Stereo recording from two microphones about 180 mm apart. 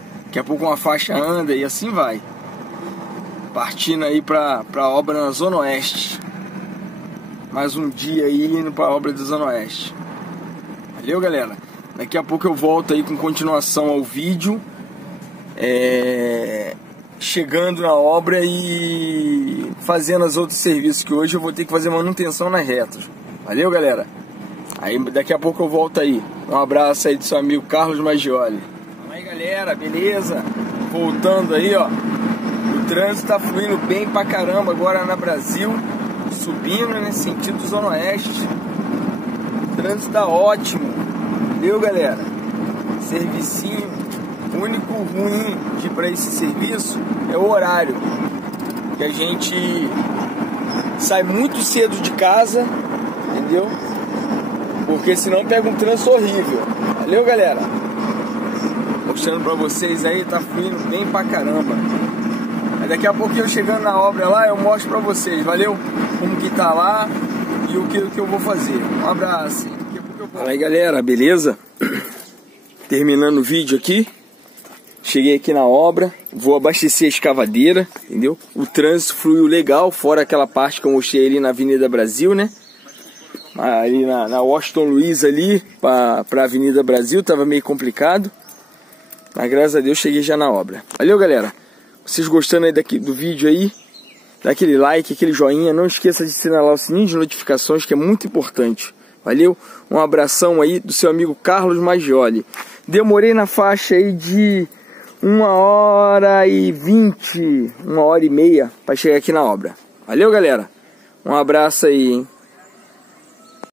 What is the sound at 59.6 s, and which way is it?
Speech, 25° right (ahead or behind).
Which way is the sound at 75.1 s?
10° right (ahead or behind).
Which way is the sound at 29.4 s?
5° right (ahead or behind).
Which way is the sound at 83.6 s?
10° right (ahead or behind).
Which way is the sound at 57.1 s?
55° right (ahead or behind).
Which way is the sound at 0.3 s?
5° left (ahead or behind).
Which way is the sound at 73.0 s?
20° right (ahead or behind).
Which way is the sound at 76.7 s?
Centre (ahead or behind).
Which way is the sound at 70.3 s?
5° right (ahead or behind).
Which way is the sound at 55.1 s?
55° right (ahead or behind).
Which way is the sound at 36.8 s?
15° right (ahead or behind).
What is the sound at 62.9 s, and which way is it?
Speech, 15° right (ahead or behind).